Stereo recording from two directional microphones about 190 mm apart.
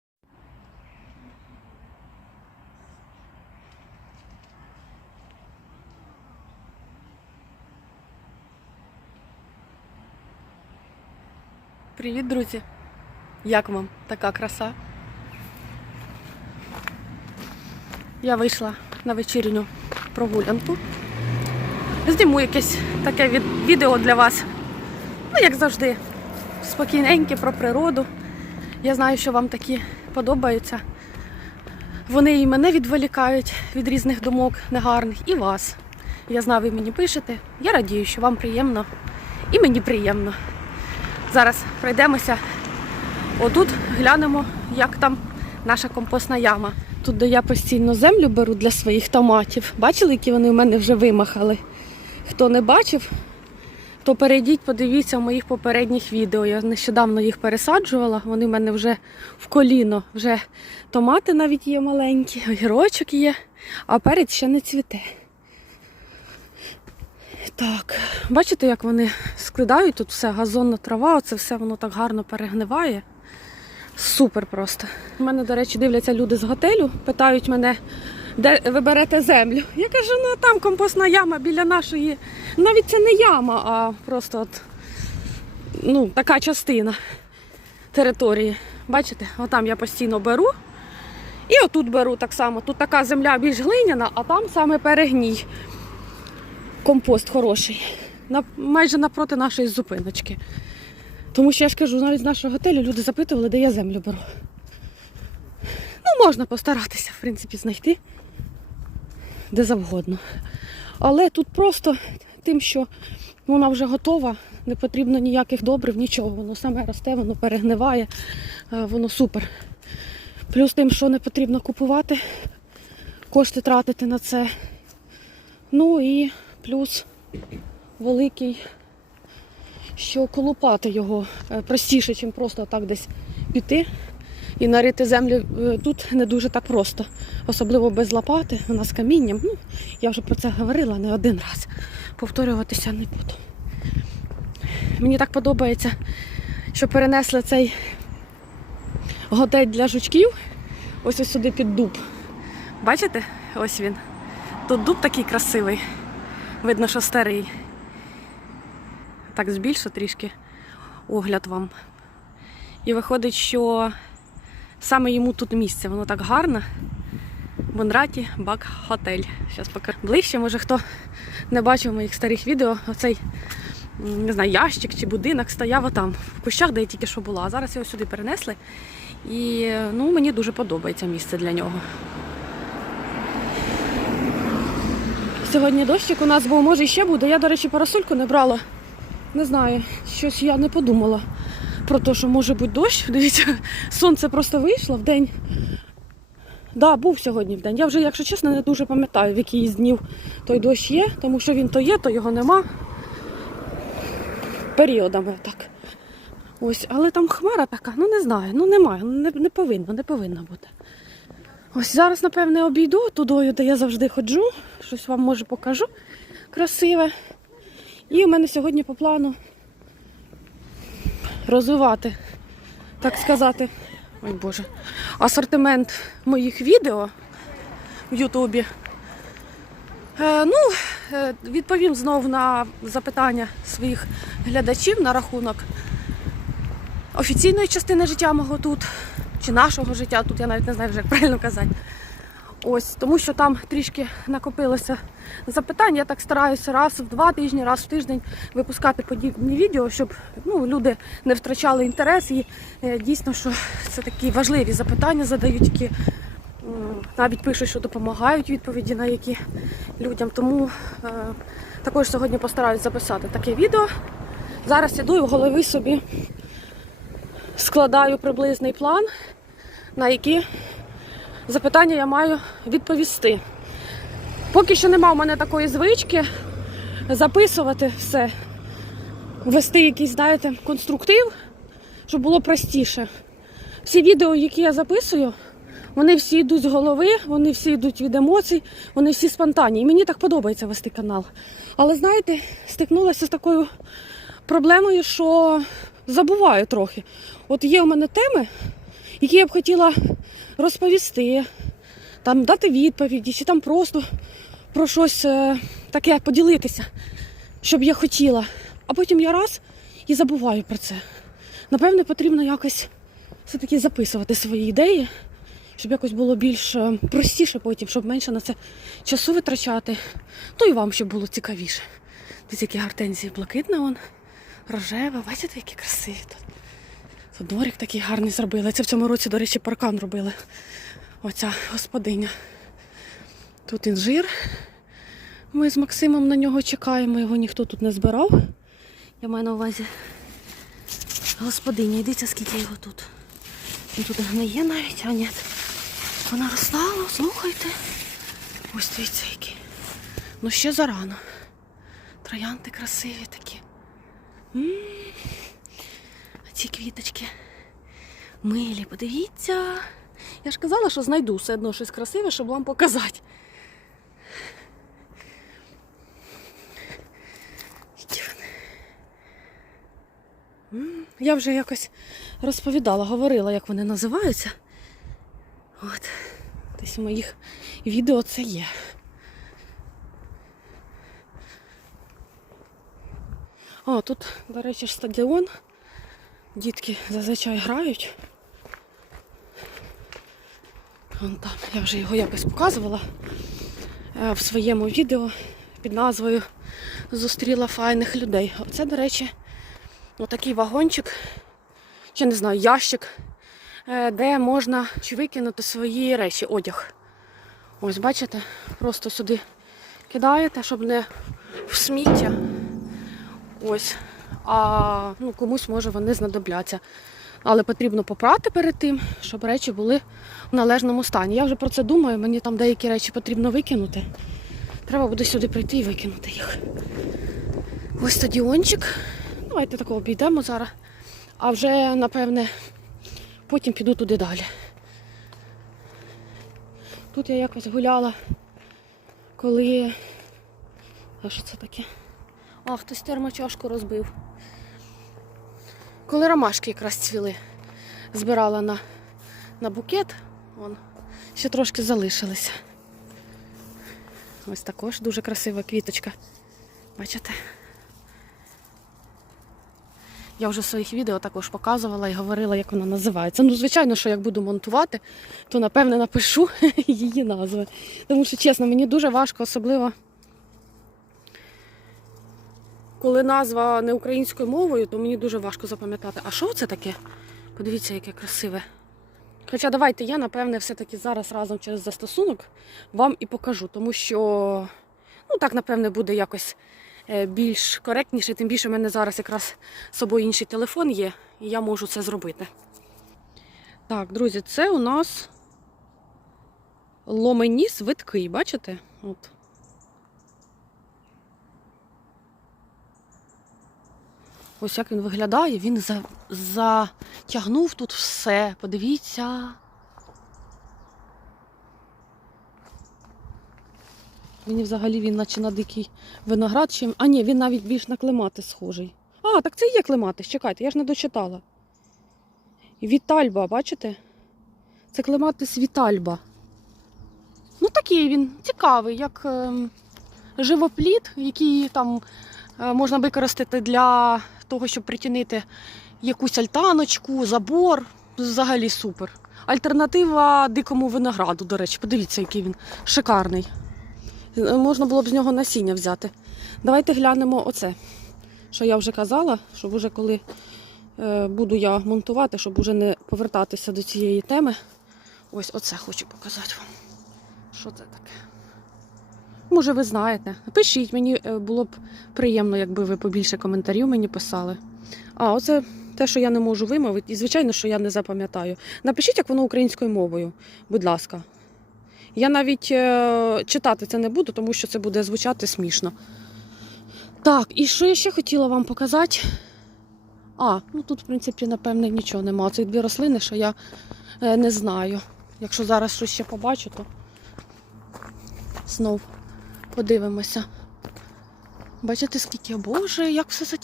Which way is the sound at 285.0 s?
30° right (ahead or behind).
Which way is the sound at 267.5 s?
30° right (ahead or behind).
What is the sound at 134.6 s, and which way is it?
Speech, 15° right (ahead or behind).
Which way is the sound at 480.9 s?
30° right (ahead or behind).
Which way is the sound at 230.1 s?
5° right (ahead or behind).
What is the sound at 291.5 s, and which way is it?
Speech, 45° right (ahead or behind).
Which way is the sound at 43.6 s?
55° left (ahead or behind).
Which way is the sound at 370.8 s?
5° right (ahead or behind).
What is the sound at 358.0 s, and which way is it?
Speech, 10° right (ahead or behind).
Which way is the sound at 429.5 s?
40° right (ahead or behind).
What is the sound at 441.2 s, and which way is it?
Speech, 45° right (ahead or behind).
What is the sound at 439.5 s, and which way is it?
Speech, 40° right (ahead or behind).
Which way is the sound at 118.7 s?
25° right (ahead or behind).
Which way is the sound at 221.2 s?
35° right (ahead or behind).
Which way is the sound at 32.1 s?
Centre (ahead or behind).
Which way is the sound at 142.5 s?
25° right (ahead or behind).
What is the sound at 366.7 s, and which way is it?
Wheeze, 15° right (ahead or behind).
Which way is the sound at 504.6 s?
10° right (ahead or behind).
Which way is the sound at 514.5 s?
30° right (ahead or behind).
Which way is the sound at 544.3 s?
25° right (ahead or behind).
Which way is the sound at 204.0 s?
55° left (ahead or behind).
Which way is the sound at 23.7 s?
10° right (ahead or behind).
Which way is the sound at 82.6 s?
40° right (ahead or behind).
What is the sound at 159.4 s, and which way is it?
Speech, 10° right (ahead or behind).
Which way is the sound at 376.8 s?
30° right (ahead or behind).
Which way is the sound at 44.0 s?
5° right (ahead or behind).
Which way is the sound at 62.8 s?
5° right (ahead or behind).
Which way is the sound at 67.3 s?
40° right (ahead or behind).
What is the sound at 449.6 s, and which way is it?
Speech, 5° right (ahead or behind).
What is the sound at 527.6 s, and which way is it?
Speech, 15° right (ahead or behind).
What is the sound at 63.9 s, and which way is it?
Speech, 20° right (ahead or behind).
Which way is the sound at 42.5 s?
30° left (ahead or behind).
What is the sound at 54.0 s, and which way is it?
Speech, 35° right (ahead or behind).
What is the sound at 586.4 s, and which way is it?
Speech, 35° right (ahead or behind).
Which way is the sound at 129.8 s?
50° right (ahead or behind).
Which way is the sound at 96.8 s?
40° right (ahead or behind).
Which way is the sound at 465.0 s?
35° right (ahead or behind).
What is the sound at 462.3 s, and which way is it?
Speech, 30° right (ahead or behind).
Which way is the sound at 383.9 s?
25° right (ahead or behind).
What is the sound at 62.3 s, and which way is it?
Speech, 20° right (ahead or behind).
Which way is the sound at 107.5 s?
25° right (ahead or behind).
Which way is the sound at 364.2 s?
Centre (ahead or behind).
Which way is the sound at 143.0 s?
45° right (ahead or behind).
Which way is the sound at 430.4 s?
15° right (ahead or behind).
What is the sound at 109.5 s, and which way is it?
Speech, 30° right (ahead or behind).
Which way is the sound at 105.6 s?
35° right (ahead or behind).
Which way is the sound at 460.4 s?
Centre (ahead or behind).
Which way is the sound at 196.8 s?
35° right (ahead or behind).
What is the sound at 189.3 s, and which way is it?
Speech, 50° right (ahead or behind).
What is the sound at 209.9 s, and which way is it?
Speech, 20° right (ahead or behind).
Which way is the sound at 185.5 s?
35° right (ahead or behind).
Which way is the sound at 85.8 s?
35° right (ahead or behind).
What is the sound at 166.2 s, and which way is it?
Speech, 10° right (ahead or behind).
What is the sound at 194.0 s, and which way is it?
Speech, 30° right (ahead or behind).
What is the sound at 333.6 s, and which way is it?
Speech, 20° right (ahead or behind).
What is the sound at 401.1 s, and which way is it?
Speech, 30° right (ahead or behind).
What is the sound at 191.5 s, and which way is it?
Speech, 30° right (ahead or behind).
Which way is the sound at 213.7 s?
35° right (ahead or behind).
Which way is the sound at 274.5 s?
25° right (ahead or behind).